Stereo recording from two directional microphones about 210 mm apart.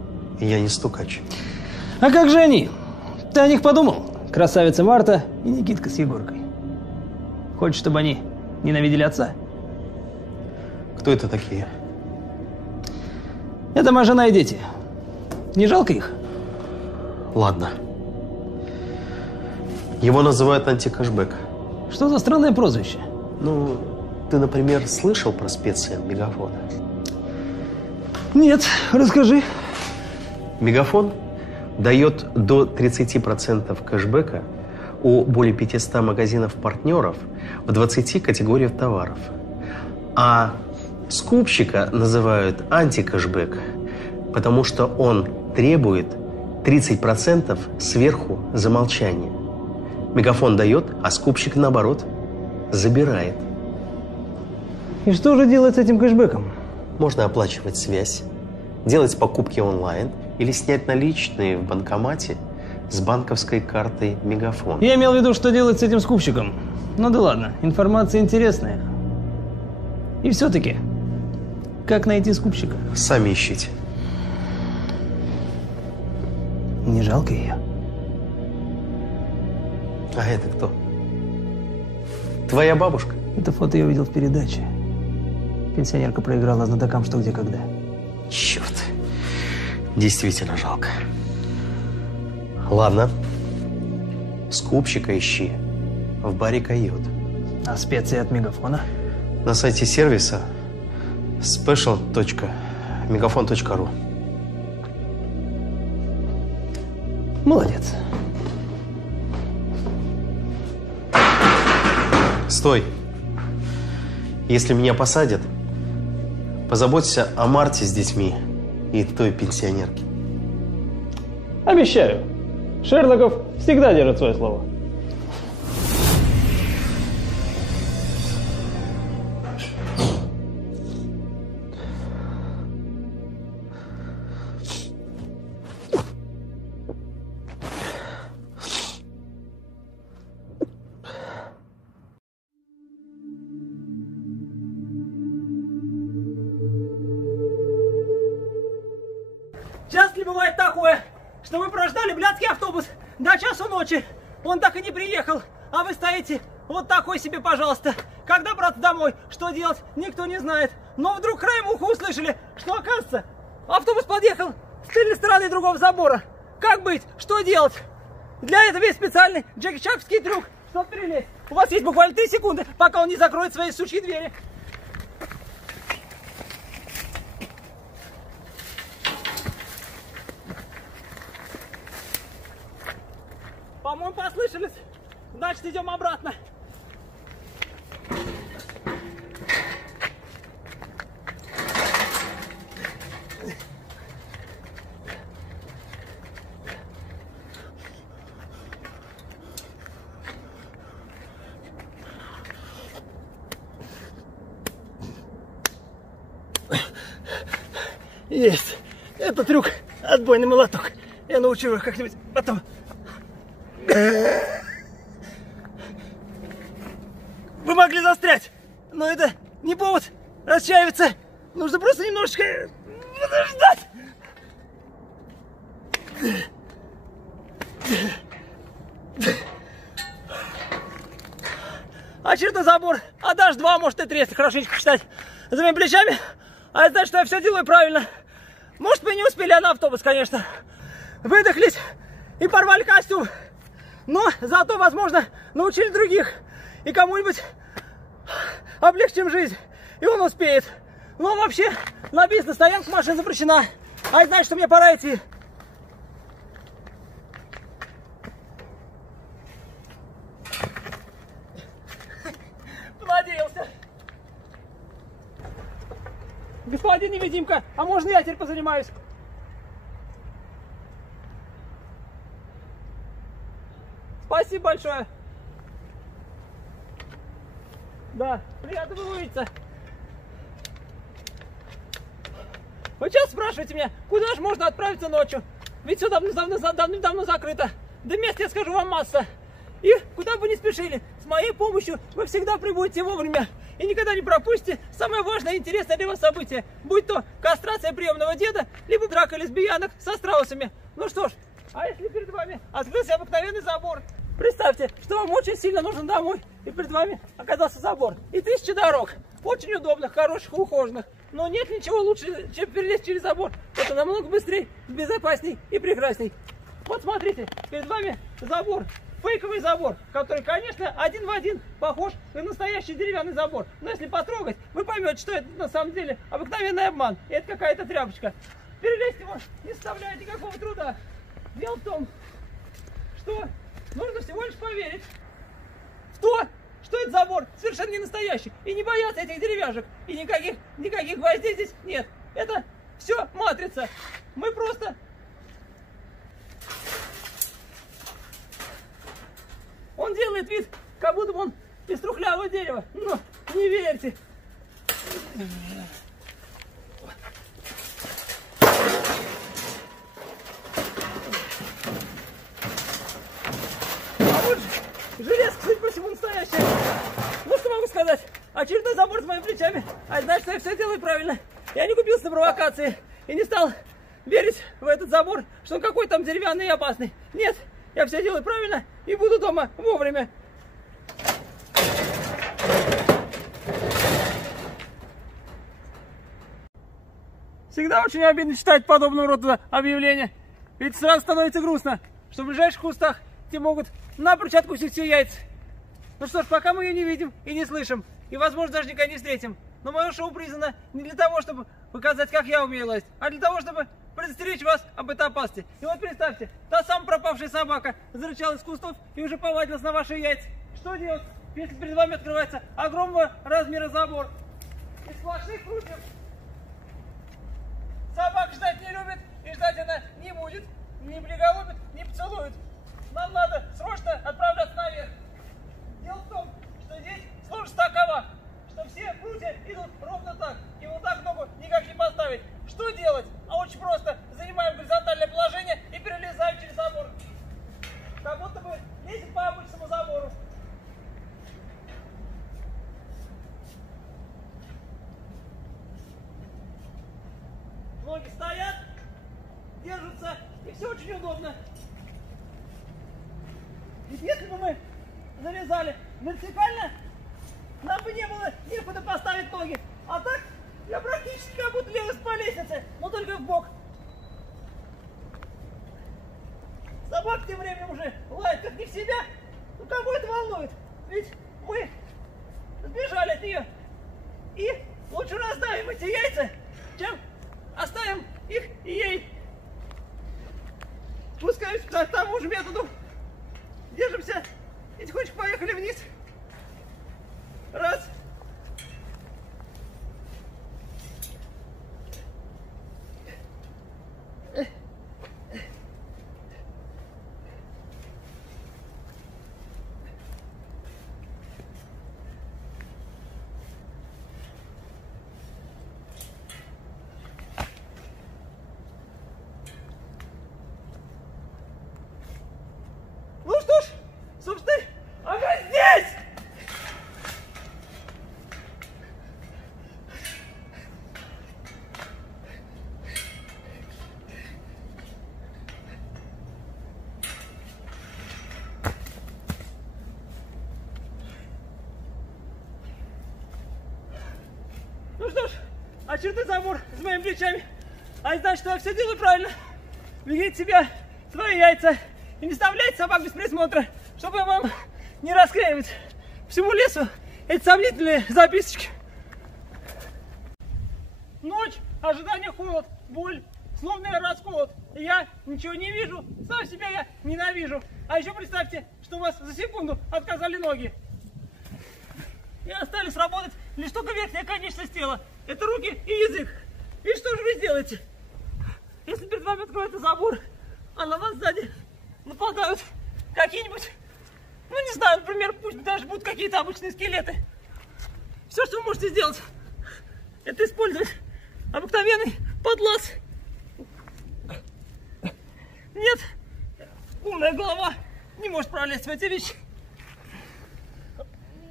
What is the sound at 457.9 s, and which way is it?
A man's voice, 5° right (ahead or behind).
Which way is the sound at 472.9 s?
5° right (ahead or behind).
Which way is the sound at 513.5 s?
Centre (ahead or behind).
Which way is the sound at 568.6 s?
5° right (ahead or behind).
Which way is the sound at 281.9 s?
Centre (ahead or behind).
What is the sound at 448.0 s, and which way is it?
Vehicle, centre (ahead or behind).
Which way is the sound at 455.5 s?
5° right (ahead or behind).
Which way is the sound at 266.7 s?
30° right (ahead or behind).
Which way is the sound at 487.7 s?
5° right (ahead or behind).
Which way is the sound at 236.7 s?
10° right (ahead or behind).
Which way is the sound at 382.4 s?
Centre (ahead or behind).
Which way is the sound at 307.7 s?
15° right (ahead or behind).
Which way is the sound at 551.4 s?
Centre (ahead or behind).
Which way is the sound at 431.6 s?
5° left (ahead or behind).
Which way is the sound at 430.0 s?
5° left (ahead or behind).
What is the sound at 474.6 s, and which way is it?
A man's voice, 5° right (ahead or behind).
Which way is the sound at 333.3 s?
5° right (ahead or behind).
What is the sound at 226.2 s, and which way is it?
Speech, 5° right (ahead or behind).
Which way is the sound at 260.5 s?
5° left (ahead or behind).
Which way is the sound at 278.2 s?
Centre (ahead or behind).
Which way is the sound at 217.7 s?
Centre (ahead or behind).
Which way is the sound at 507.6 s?
5° left (ahead or behind).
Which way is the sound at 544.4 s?
Centre (ahead or behind).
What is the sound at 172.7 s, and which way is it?
Speech, centre (ahead or behind).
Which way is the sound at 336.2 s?
Centre (ahead or behind).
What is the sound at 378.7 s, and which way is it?
Speech, 5° right (ahead or behind).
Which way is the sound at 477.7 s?
Centre (ahead or behind).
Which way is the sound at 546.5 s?
Centre (ahead or behind).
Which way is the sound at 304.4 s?
10° right (ahead or behind).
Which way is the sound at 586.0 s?
Centre (ahead or behind).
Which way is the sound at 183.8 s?
10° right (ahead or behind).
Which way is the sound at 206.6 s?
Centre (ahead or behind).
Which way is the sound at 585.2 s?
5° left (ahead or behind).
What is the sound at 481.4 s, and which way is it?
A man's voice, centre (ahead or behind).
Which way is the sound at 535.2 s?
5° left (ahead or behind).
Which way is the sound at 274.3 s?
10° right (ahead or behind).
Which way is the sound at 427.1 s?
Centre (ahead or behind).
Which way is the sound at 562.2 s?
5° right (ahead or behind).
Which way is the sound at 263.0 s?
20° right (ahead or behind).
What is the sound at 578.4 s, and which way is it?
Speech, centre (ahead or behind).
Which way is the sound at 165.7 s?
10° left (ahead or behind).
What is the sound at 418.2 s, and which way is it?
A man's voice, centre (ahead or behind).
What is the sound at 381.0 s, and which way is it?
Door, 20° right (ahead or behind).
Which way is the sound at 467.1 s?
5° right (ahead or behind).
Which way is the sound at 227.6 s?
5° right (ahead or behind).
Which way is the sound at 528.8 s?
10° left (ahead or behind).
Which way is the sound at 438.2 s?
5° left (ahead or behind).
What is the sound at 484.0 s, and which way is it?
A man's voice, 5° right (ahead or behind).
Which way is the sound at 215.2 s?
Centre (ahead or behind).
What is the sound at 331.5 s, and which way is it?
Speech, centre (ahead or behind).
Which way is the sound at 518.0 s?
Centre (ahead or behind).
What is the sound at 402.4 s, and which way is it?
A man's voice, centre (ahead or behind).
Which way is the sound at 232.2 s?
Centre (ahead or behind).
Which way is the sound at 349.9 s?
Centre (ahead or behind).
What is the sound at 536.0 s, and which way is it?
A man's voice, 5° left (ahead or behind).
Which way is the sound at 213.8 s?
Centre (ahead or behind).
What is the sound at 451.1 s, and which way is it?
A man's voice, centre (ahead or behind).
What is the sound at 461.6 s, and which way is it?
A man's voice, 5° right (ahead or behind).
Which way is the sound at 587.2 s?
Centre (ahead or behind).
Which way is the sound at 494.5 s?
5° right (ahead or behind).